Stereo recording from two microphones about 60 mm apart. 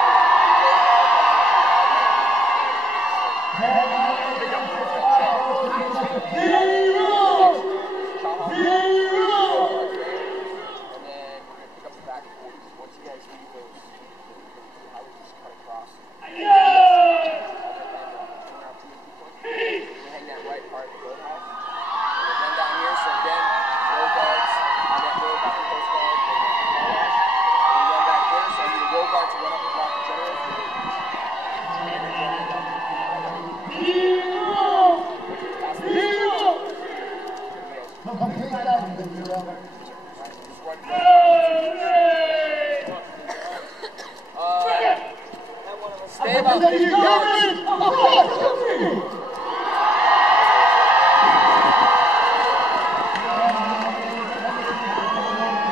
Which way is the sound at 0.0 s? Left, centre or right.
Centre.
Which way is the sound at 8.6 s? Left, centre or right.
Centre.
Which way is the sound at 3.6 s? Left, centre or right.
Centre.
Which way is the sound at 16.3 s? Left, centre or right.
Centre.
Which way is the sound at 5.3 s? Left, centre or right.
Centre.